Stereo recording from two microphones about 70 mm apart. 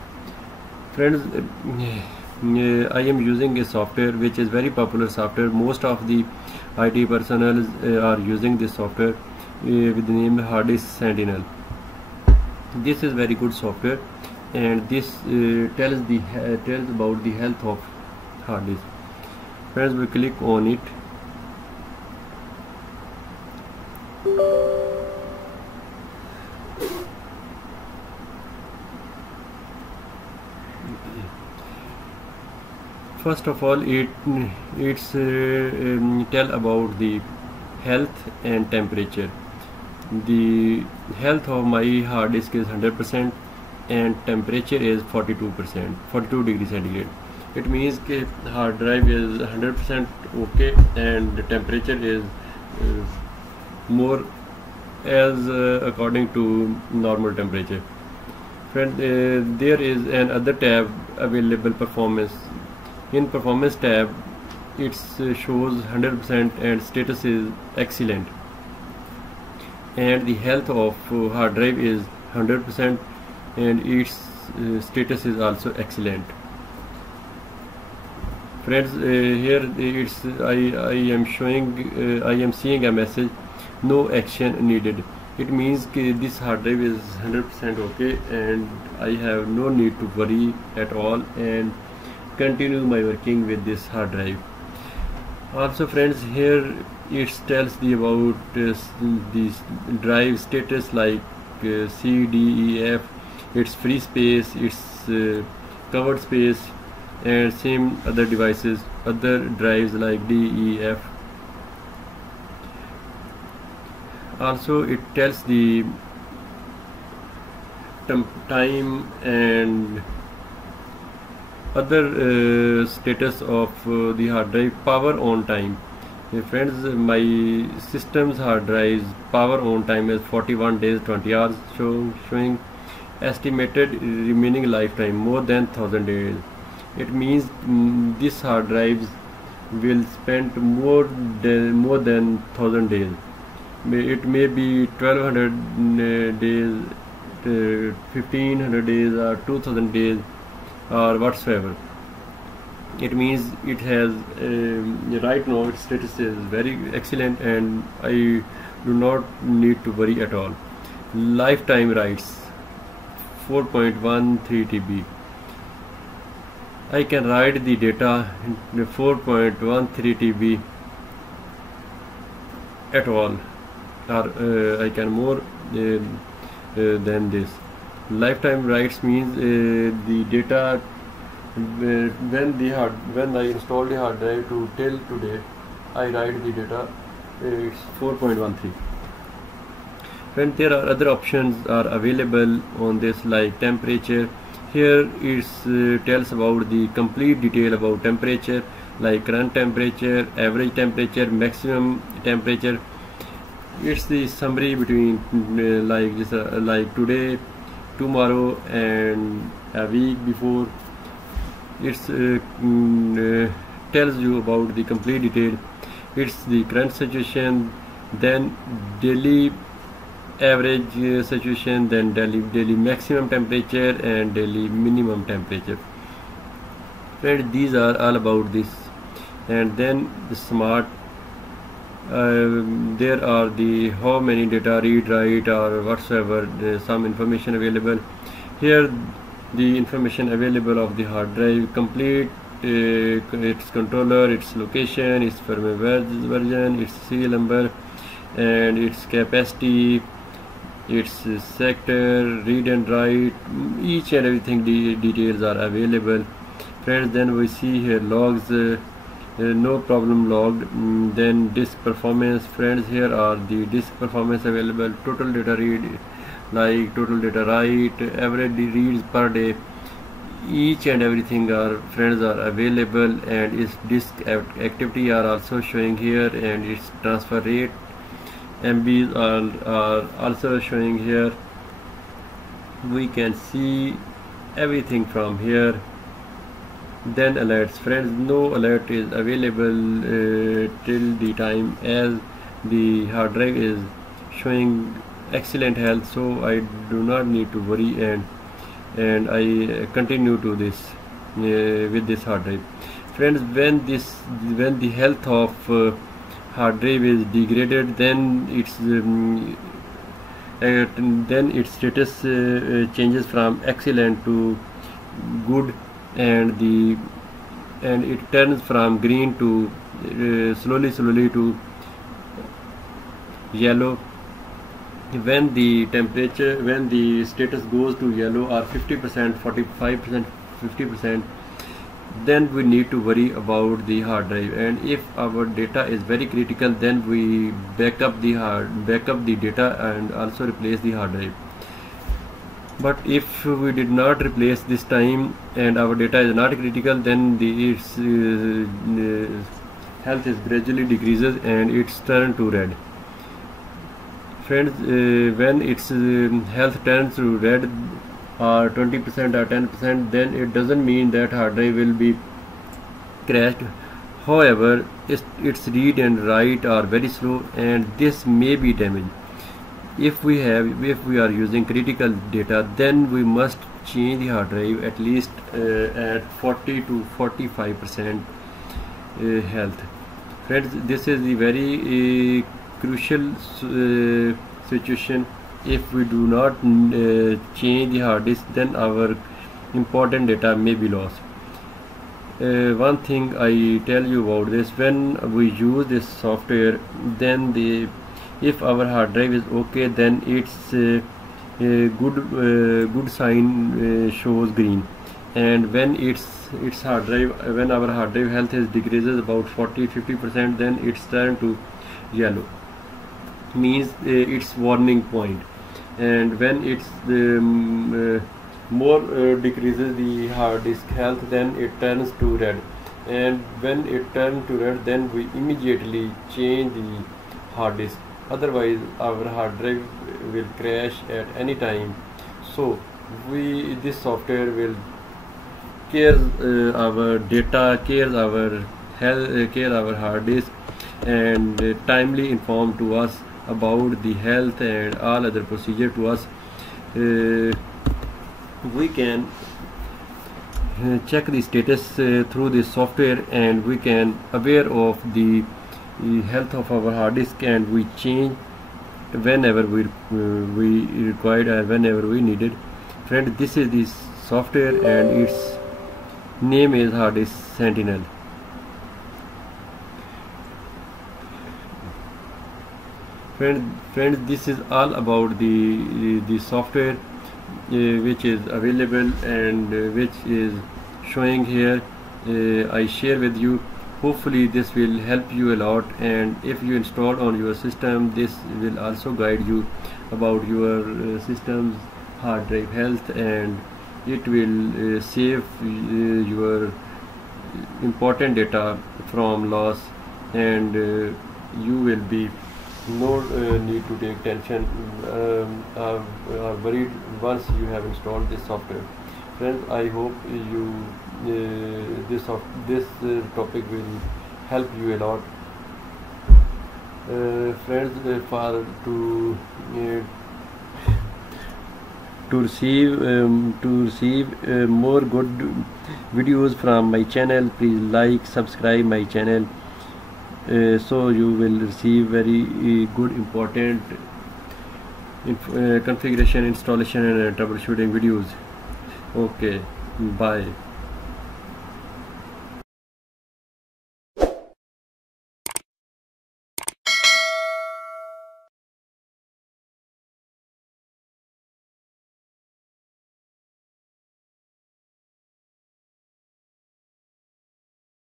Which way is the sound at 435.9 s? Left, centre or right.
Centre.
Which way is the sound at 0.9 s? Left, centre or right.
Centre.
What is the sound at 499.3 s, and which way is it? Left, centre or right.
Speech, centre.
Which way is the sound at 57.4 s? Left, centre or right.
Centre.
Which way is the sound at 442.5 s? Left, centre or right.
Centre.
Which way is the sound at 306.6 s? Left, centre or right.
Centre.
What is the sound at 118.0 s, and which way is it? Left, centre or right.
Speech, centre.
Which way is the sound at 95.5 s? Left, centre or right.
Centre.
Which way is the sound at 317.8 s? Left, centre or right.
Centre.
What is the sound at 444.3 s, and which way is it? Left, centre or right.
Speech, centre.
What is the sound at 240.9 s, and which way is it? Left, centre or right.
Speech, centre.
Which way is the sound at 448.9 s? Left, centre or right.
Centre.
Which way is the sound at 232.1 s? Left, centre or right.
Centre.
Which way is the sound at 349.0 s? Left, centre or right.
Centre.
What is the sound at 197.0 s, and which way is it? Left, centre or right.
Speech, centre.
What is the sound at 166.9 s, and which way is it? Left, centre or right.
Speech, centre.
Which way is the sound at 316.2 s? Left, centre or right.
Centre.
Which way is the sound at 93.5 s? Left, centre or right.
Centre.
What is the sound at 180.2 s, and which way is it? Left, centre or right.
Speech, centre.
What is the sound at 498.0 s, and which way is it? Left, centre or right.
Speech, centre.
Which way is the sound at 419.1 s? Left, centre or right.
Centre.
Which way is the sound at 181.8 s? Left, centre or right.
Centre.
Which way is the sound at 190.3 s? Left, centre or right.
Centre.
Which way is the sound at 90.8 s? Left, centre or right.
Centre.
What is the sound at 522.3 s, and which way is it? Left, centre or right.
Speech, centre.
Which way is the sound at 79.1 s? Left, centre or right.
Centre.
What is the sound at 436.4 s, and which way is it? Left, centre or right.
Speech, centre.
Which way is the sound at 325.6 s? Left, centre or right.
Centre.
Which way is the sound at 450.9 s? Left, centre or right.
Centre.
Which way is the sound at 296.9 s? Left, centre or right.
Centre.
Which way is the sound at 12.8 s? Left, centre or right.
Centre.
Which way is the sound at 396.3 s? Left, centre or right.
Centre.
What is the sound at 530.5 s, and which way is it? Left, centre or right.
Speech, centre.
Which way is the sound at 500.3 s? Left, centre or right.
Centre.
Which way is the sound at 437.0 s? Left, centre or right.
Centre.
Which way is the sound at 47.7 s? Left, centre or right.
Centre.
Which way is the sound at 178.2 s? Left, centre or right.
Centre.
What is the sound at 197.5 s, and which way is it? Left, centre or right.
Speech, centre.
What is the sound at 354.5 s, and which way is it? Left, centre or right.
Speech, centre.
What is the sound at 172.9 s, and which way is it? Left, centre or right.
Speech, centre.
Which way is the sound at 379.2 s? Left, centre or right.
Centre.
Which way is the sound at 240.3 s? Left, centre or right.
Centre.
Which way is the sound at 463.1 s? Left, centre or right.
Centre.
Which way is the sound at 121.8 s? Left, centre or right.
Centre.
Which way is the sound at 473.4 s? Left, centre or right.
Centre.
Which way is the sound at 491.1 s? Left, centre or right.
Centre.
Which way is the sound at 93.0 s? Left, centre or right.
Centre.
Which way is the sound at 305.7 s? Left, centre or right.
Centre.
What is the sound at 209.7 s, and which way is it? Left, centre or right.
Speech, centre.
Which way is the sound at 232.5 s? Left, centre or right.
Centre.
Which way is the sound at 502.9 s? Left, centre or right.
Centre.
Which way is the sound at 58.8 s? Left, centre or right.
Centre.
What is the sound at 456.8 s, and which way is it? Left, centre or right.
Speech, centre.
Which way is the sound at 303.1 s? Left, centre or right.
Centre.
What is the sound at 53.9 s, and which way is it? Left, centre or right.
Speech, centre.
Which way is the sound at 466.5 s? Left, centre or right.
Centre.